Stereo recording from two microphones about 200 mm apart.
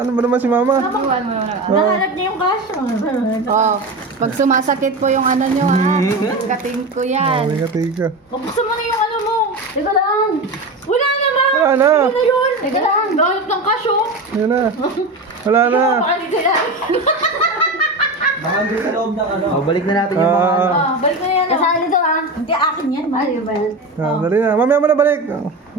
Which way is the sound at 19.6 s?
25° left (ahead or behind).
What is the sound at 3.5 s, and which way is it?
Speech, 35° right (ahead or behind).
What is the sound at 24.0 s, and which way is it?
A man's voice, 10° right (ahead or behind).